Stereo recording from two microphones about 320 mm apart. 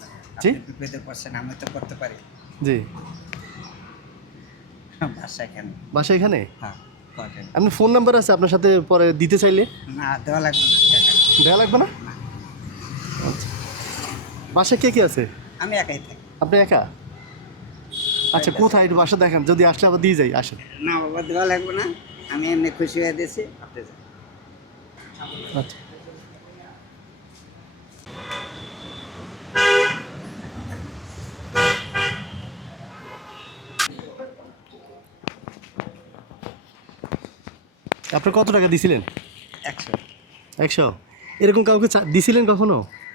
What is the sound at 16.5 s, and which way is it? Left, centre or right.
Speech, right.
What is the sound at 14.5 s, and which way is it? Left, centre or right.
Speech, right.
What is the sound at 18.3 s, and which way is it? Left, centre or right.
Speech, right.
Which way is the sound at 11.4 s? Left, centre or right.
Right.